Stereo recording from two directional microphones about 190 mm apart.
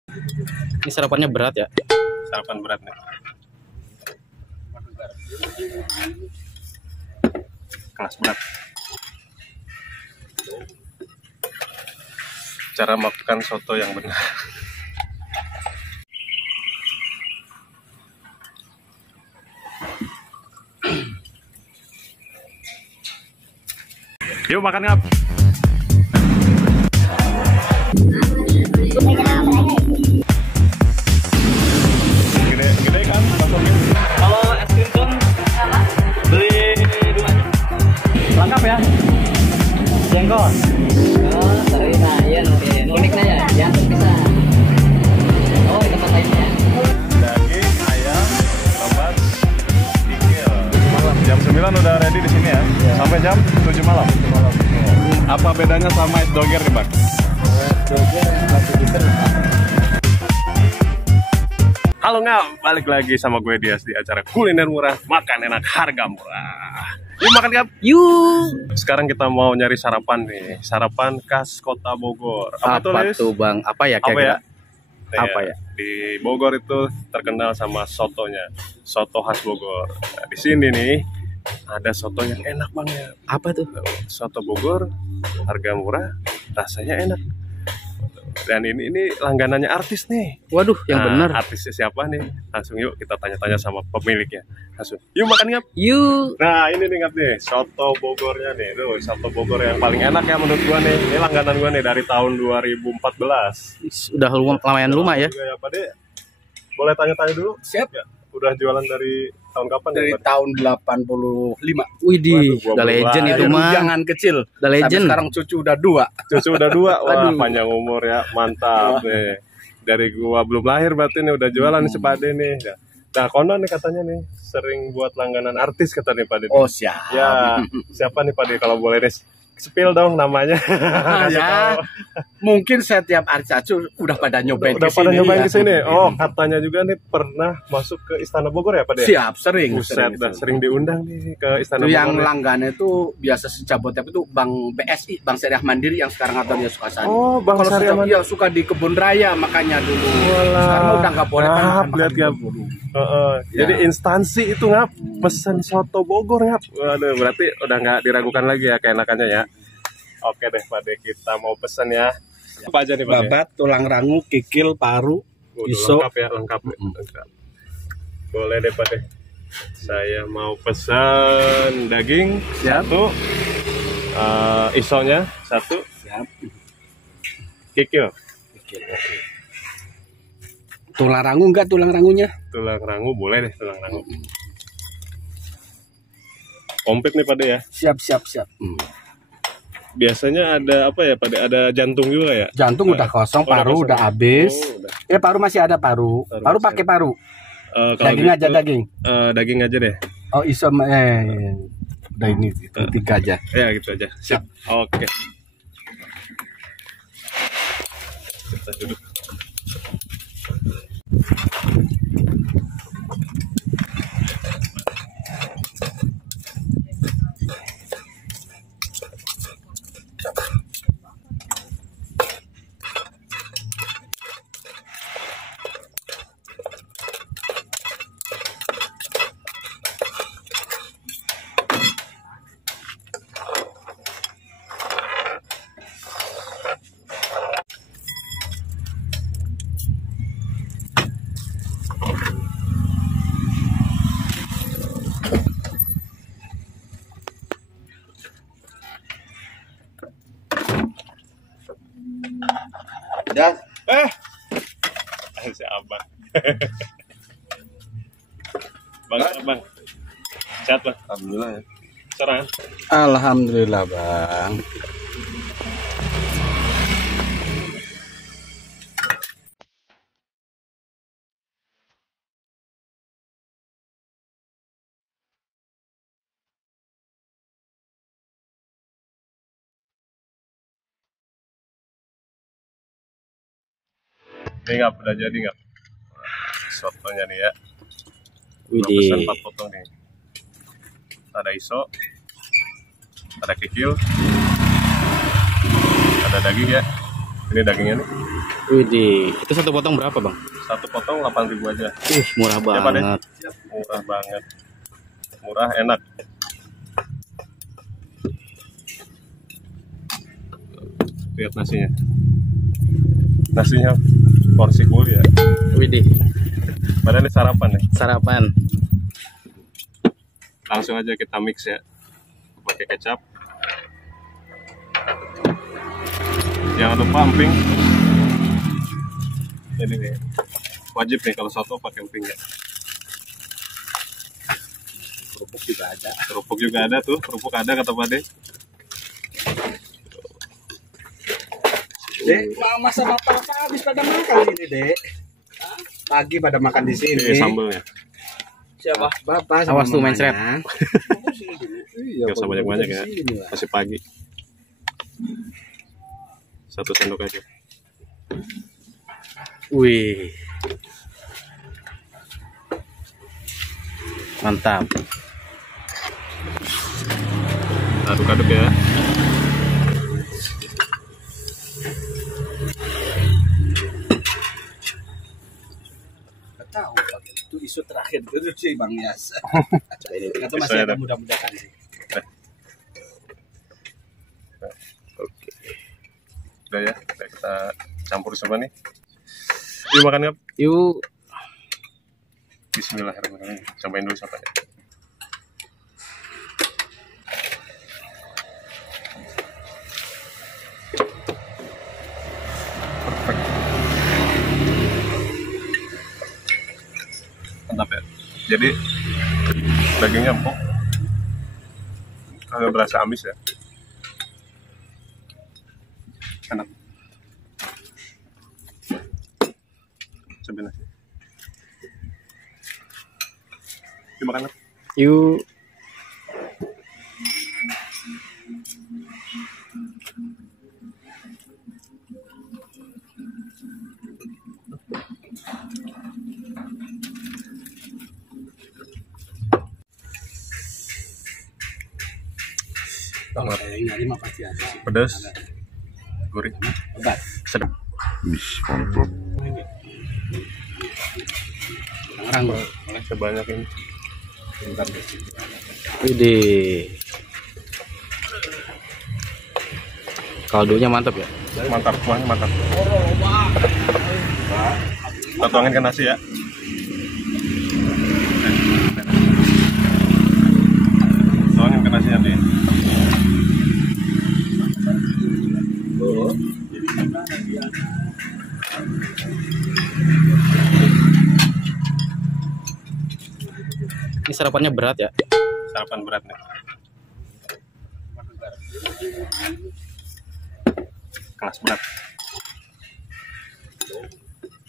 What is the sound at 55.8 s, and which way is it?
Speech, centre (ahead or behind).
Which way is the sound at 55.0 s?
Centre (ahead or behind).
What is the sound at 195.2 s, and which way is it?
Speech, 30° right (ahead or behind).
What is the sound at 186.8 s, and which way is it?
Speech, 35° right (ahead or behind).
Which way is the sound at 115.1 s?
5° left (ahead or behind).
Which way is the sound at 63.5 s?
10° right (ahead or behind).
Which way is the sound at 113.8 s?
5° left (ahead or behind).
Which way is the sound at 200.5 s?
25° right (ahead or behind).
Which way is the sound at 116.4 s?
25° right (ahead or behind).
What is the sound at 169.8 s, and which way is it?
Speech, centre (ahead or behind).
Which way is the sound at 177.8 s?
35° right (ahead or behind).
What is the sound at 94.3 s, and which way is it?
Speech, 5° right (ahead or behind).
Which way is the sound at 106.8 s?
15° right (ahead or behind).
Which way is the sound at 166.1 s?
10° right (ahead or behind).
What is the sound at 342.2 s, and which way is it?
Speech, 55° left (ahead or behind).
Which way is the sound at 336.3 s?
Centre (ahead or behind).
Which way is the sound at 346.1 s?
55° left (ahead or behind).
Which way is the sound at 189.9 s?
45° right (ahead or behind).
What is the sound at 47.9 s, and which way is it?
Music, centre (ahead or behind).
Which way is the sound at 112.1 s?
15° right (ahead or behind).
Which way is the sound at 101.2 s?
10° right (ahead or behind).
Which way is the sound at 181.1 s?
60° right (ahead or behind).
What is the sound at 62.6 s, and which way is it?
Speech, 15° left (ahead or behind).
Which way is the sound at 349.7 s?
Centre (ahead or behind).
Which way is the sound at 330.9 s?
5° right (ahead or behind).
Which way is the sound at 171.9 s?
70° right (ahead or behind).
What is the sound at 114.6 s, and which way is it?
Speech, 10° right (ahead or behind).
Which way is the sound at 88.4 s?
Centre (ahead or behind).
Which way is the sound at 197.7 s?
55° right (ahead or behind).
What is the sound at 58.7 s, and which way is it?
Music, centre (ahead or behind).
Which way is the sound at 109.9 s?
5° left (ahead or behind).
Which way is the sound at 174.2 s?
30° right (ahead or behind).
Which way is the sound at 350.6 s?
15° right (ahead or behind).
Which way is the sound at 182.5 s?
20° right (ahead or behind).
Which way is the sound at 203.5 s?
65° right (ahead or behind).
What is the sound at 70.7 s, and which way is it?
Speech, 5° right (ahead or behind).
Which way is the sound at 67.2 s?
Centre (ahead or behind).